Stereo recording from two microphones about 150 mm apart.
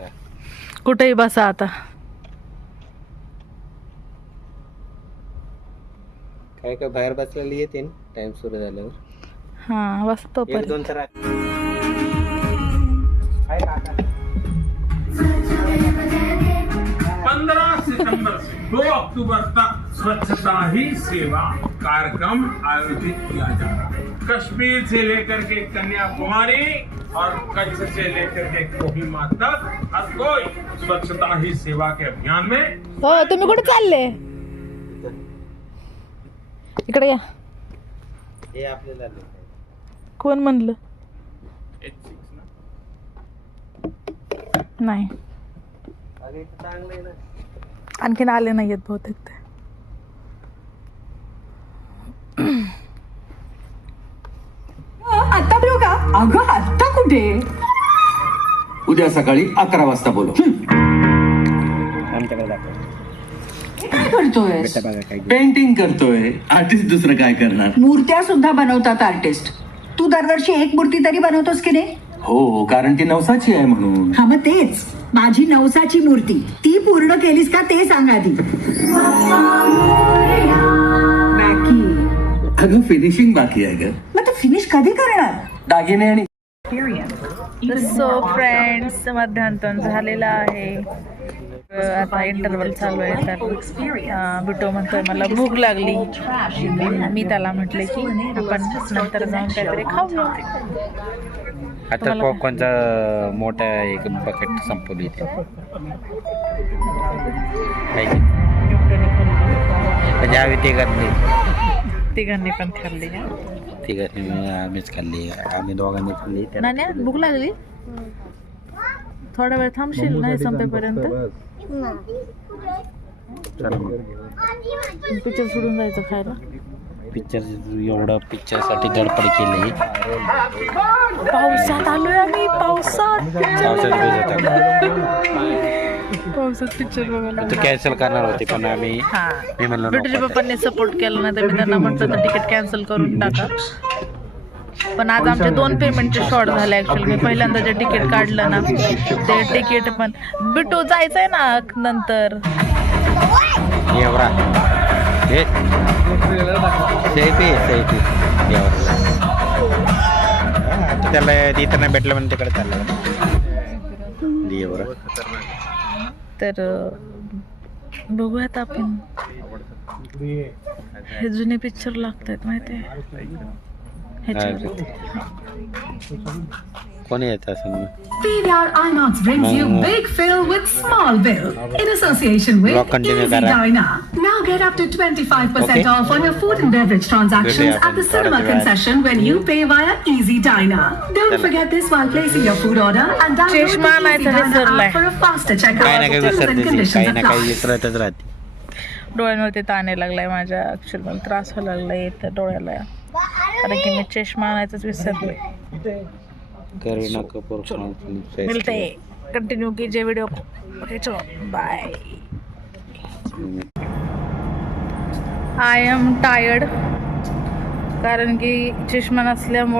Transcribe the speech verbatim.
कुठेही बसा आता. काय काय बाहेर बसलेली येते टाइम सुरू झाल्यावर. हा बसतो पण दोन तर पंद्रह सितंबर से दो अक्टूबर तक स्वच्छता ही सेवा कार्यक्रम आयोजित किया जा रहा है. कश्मीर से लेकर के कन्याकुमारी और कच्छ से लेकर के कोहिमा तक हर कोई स्वच्छता ही सेवा के अभियान में. हो तुम्ही कुठे चालले? इकडे या. हे आपल्याला कोण म्हणलं? नाही आणखीन आले नाहीयेत बहुतेक ते. आता बोलू का? अगं आता कुठे? उद्या सकाळी अकरा वाजता बोलू. काय करतोय? पेंटिंग करतोय. आर्टिस्ट दुसरं काय करणार? मूर्त्या सुद्धा बनवतात आर्टिस्ट. तू दरवर्षी एक मूर्ती तरी बनवतोस की नाही? हो कारण ती नवसाची आहे म्हणून. हा मग तेच माझी नवसाची मूर्ती ती पूर्ण केलीस का ते सांग आधी. अगं फिनिशिंग बाकी आहे ग. मग तू फिनिश कधी करणार? दागिने आणि सो फ्रेंड्स मध्यान्तन झालेला आहे. आता इंटरवल चालू आहे तर बिटो म्हणतोय मला भूक लागली. मी त्याला म्हटले की आपण नंतर जाऊन काहीतरी खाऊ. आता पॉपकॉर्नचा मोठा एक बकेट संपवली इथे. आम्ही तिघांनी तिघांनी पण खाल्ली. तिघांनी आम्हीच खाल्ली. आम्ही दोघांनी खाल्ली. नाण्या भूक लागली? थोडा वेळ थांबशील नाही संपेपर्यंत? पिक्चर सोडून जायचं खायला. पिक्चर एवढं पिक्चरसाठी धडपड केली. पावसात आलोय आम्ही. पावसात पावसात पिक्चर बघायला कॅन्सल करणार होते पण आम्ही मी म्हणलं बिटूच्या पप्पांनी सपोर्ट केला नाही तर मी त्यांना म्हटलं तर तिकीट कॅन्सल करून टाका. पण आज आमचे दोन पेमेंटचे शॉर्ट झाले. ऍक्च्युअली मी पहिल्यांदा जे तिकीट काढलं ना ते तिकीट पण बिटू जायचंय ना नंतर. त्याला तिथं नाही भेटलं म्हणून तिकडे चाललं. तर बघूयात आपण. हे जुने पिक्चर लागतात माहिती आहे. कोणी येत असं? P V R INOX brings you big fill with small bill in association with Easy Diner. Now get up to twenty-five percent okay. off on your food and beverage transactions at the cinema concession when you pay via Easy Diner. Don't forget this while placing your food order and download the Easy Diner app for a faster checkout. Terms and conditions apply. डोळ्यांवरती ताणे लागलाय माझ्या. Actually मला त्रास व्हायला लागलाय त्या डोळ्याला कारण की मी चष्मा आणायचंच विसरलोय. करीना कपूर मिलते कंटिन्यू कीजिए वीडियो को. चलो बाय. आय एम टायर्ड कारण की चष्मा नसल्यामुळे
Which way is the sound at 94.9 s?
30° left (ahead or behind).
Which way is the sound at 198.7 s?
10° left (ahead or behind).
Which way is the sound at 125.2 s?
40° left (ahead or behind).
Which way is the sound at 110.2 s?
25° left (ahead or behind).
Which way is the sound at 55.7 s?
25° right (ahead or behind).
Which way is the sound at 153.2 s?
50° right (ahead or behind).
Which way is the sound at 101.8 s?
25° left (ahead or behind).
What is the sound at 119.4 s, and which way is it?
Speech, 65° left (ahead or behind).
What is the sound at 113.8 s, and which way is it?
Speech, 40° left (ahead or behind).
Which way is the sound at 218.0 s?
15° left (ahead or behind).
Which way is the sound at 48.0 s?
5° left (ahead or behind).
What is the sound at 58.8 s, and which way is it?
Speech, 5° left (ahead or behind).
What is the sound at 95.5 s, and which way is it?
Speech, 50° left (ahead or behind).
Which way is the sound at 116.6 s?
65° left (ahead or behind).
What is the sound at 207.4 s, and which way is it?
Speech, 35° left (ahead or behind).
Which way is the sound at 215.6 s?
5° left (ahead or behind).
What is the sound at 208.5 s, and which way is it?
Speech, 15° left (ahead or behind).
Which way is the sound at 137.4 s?
25° left (ahead or behind).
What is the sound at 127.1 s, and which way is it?
Speech, 90° left.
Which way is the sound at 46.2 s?
40° right (ahead or behind).